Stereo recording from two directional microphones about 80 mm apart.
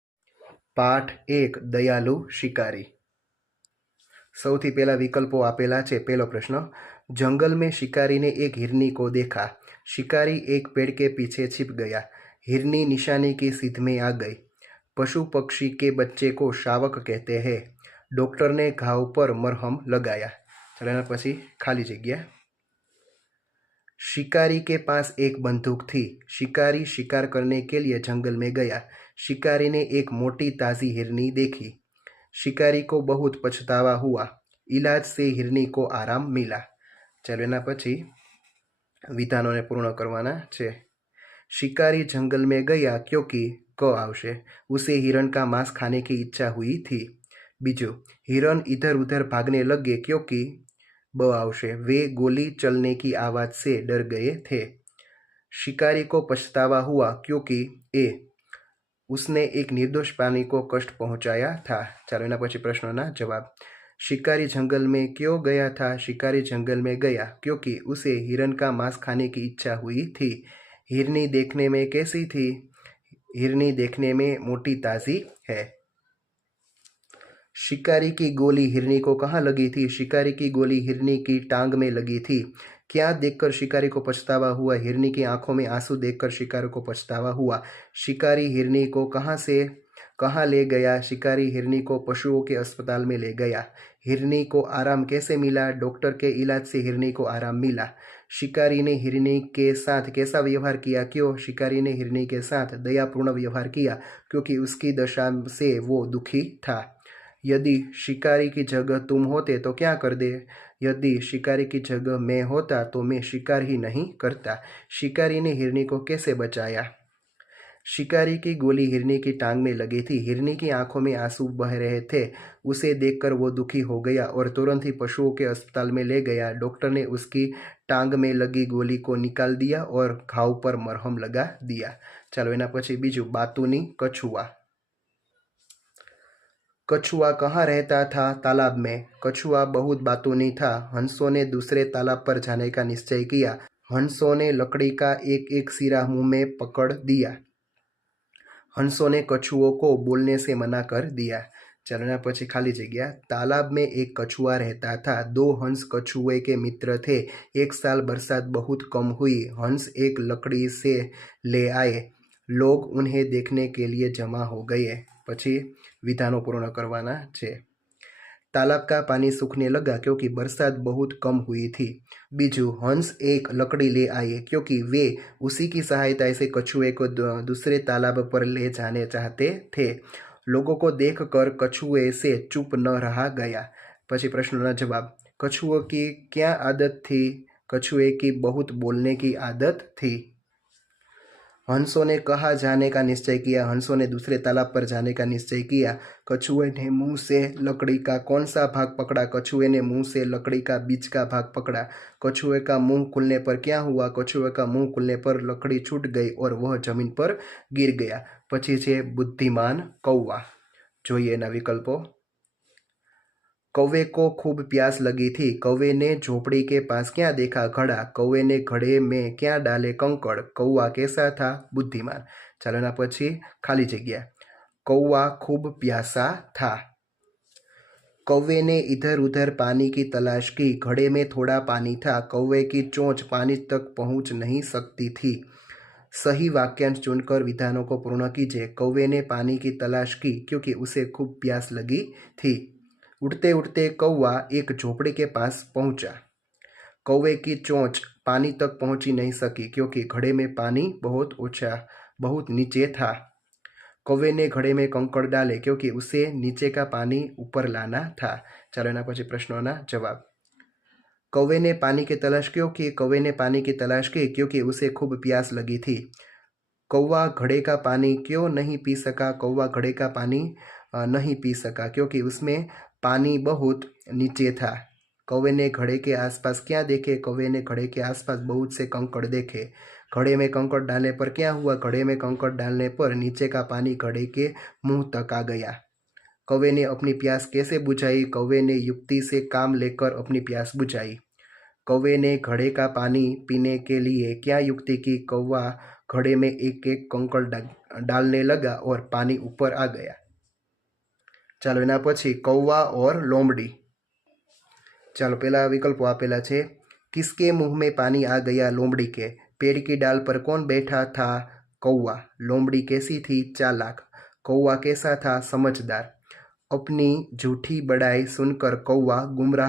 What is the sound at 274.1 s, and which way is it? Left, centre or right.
Speech, right.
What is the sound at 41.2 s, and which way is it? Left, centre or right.
Speech, right.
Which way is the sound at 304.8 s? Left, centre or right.
Right.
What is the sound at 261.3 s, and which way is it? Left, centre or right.
Speech, right.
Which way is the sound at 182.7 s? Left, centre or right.
Right.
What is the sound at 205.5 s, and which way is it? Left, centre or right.
Speech, right.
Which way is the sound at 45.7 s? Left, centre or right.
Right.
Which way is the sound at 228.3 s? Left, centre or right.
Right.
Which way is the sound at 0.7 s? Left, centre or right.
Right.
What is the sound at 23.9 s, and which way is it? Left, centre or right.
Speech, right.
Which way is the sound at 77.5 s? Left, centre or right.
Right.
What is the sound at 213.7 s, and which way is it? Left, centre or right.
Speech, right.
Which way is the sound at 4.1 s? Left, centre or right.
Right.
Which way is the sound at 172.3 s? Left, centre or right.
Right.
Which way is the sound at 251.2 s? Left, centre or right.
Right.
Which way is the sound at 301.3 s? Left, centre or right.
Right.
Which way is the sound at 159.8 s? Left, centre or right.
Right.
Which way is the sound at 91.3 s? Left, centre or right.
Right.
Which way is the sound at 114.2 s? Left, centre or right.
Right.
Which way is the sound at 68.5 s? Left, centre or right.
Right.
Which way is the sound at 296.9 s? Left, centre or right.
Right.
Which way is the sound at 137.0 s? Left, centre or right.
Right.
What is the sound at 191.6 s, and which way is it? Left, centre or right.
Speech, right.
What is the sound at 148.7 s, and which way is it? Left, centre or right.
Speech, right.